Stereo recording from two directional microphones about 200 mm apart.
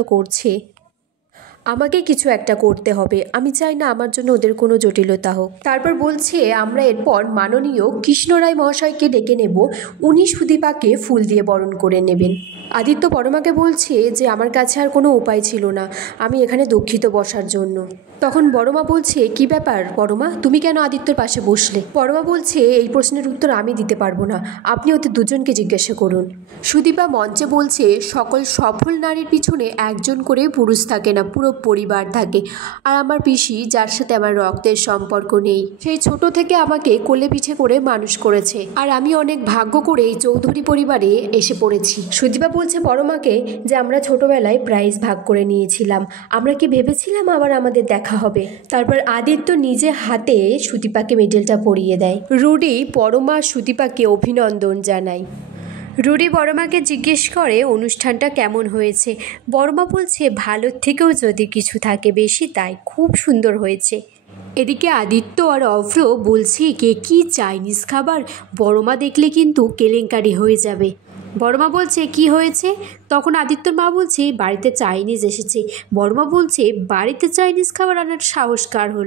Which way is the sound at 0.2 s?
45° right (ahead or behind).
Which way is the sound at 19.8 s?
45° right (ahead or behind).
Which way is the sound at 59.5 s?
45° right (ahead or behind).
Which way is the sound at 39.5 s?
50° right (ahead or behind).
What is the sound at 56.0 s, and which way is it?
A woman's voice, 45° right (ahead or behind).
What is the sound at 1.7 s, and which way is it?
A woman's voice, 50° right (ahead or behind).